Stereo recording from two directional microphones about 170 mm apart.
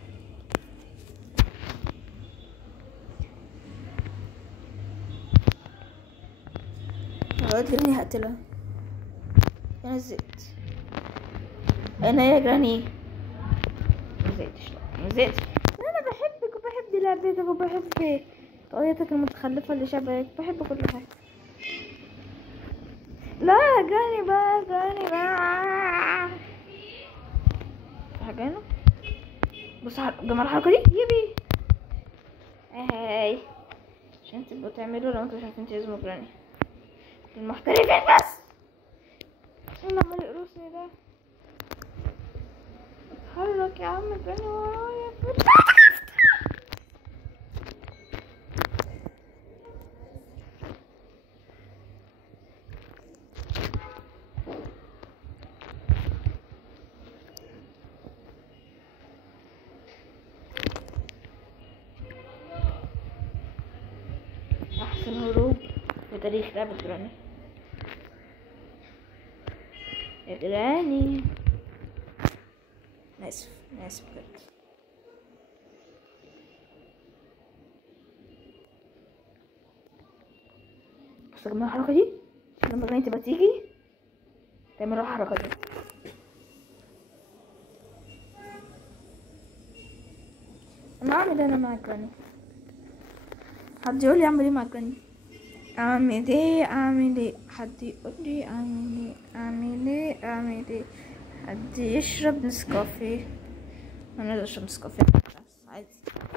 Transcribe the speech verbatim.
الواد جراني هقتلها. انا زهقت. انا يا جراني ما زهقتش. لا ما زهقتش. انا بحبك وبحب لعبتك وبحب طريقتك المتخلفه اللي شبهك. بحب كل حاجه. لا جراني بقى جراني بقى حاجه هنا. بص جمال الحركه دي. يبي هاي عشان تبقوا تعملوا لو انتوا مش عارفين تهزموا جراني المحترفين بس. ايه عمال يقرصني ده؟ اتحرك يا عم جراني ورايا. احسن هروب في تاريخ لعبة جراني. يا جراني اسف اسف بجد. بص يا جماعه الحركه دي لما جراني تبقى تيجي تعمل الحركه دي. انا اعمل انا مع جراني. حد يقول لي اعمل ايه مع جراني؟ اعمل ايه اعمل ايه حد يقول لي اعمل ايه اعمل ايه اعمل ايه حد يشرب نسكافيه. انا اشرب نسكافيه عادي.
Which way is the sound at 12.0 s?
25° right (ahead or behind).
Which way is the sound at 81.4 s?
10° right (ahead or behind).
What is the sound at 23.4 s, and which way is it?
Speech, centre (ahead or behind).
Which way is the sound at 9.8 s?
25° right (ahead or behind).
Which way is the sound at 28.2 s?
5° right (ahead or behind).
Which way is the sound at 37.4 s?
Centre (ahead or behind).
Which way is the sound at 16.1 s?
15° right (ahead or behind).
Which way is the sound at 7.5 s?
20° right (ahead or behind).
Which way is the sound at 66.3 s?
5° right (ahead or behind).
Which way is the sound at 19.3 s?
15° right (ahead or behind).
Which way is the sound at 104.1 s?
10° left (ahead or behind).